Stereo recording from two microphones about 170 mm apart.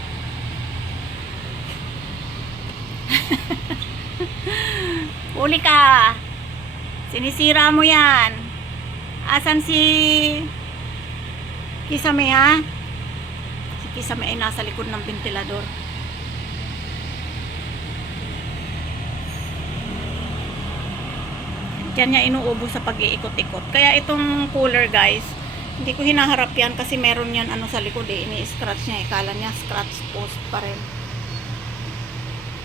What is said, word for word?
Uli ka. Sinisira mo yan. Asan si Kisame, ha? Si Kisame ay nasa likod ng ventilador. Diyan niya inuubo sa pag-iikot-ikot. Kaya itong cooler, guys, hindi ko hinaharap yan kasi meron yan ano sa likod eh. Ini-scratch niya. Ikala niya scratch post pa rin.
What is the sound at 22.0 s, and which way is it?
A woman's voice, 15° left (ahead or behind).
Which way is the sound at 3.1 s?
15° left (ahead or behind).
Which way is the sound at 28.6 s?
5° right (ahead or behind).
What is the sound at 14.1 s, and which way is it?
A woman's voice, 15° left (ahead or behind).